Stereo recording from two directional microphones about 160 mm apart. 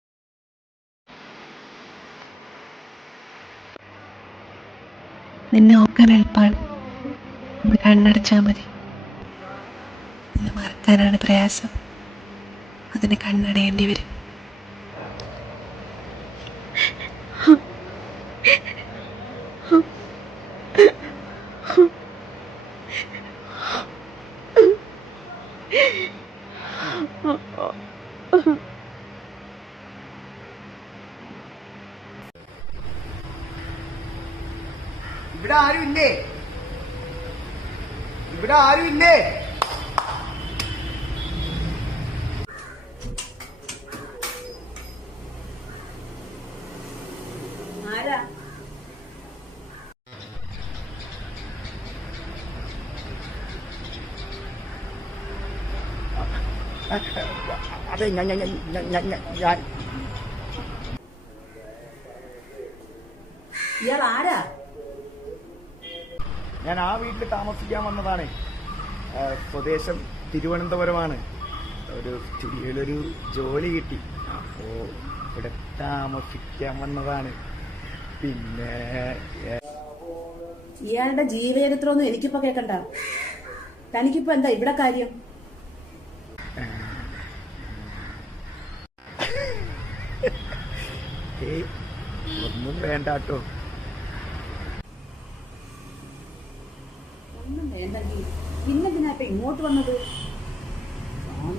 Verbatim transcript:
നിന്നെ ഓർക്കാൻ എളുപ്പമാണ്. ഒന്ന് കണ്ണടച്ചാൽ മതി. നിന്നെ മറക്കാനാണ് പ്രയാസം. അതിന് കണ്ണടയേണ്ടി വരും. ഇവിടെ ആരും ഇല്ലേ? ഇവിടെ ആരും ഇല്ലേ? ആരാ? അതെ ഞാൻ ഞാൻ ഞാൻ ഇയാൾ ആരാ? ഞാൻ ആ വീട്ടിൽ താമസിക്കാൻ വന്നതാണ്. സ്വദേശം തിരുവനന്തപുരമാണ്. ഒരു സ്റ്റുഡിയോയിലൊരു ജോലി കിട്ടി, അപ്പോ ഇവിടെ താമസിക്കാൻ വന്നതാണ്. പിന്നെ ഇയാളുടെ ജീവചരിത്രമൊന്നും എനിക്കിപ്പോ കേൾക്കണ്ട. തനിക്കിപ്പോ എന്താ ഇവിടെ കാര്യം? ഒന്നും വേണ്ടാട്ടോ. ഒന്നും വേണ്ടെങ്കിൽ പിന്നെന്തിനാ ഇപ്പൊ ഇങ്ങോട്ട് വന്നത്?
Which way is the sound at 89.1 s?
10° left (ahead or behind).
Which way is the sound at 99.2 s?
20° left (ahead or behind).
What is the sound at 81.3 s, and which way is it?
A woman's voice, 20° left (ahead or behind).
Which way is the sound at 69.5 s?
10° left (ahead or behind).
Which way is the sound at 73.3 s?
10° left (ahead or behind).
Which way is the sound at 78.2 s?
15° left (ahead or behind).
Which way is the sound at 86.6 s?
10° left (ahead or behind).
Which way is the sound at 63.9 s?
15° left (ahead or behind).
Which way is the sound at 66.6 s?
15° left (ahead or behind).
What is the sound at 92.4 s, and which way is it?
Vehicle, 10° left (ahead or behind).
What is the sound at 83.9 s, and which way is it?
A woman's voice, 20° left (ahead or behind).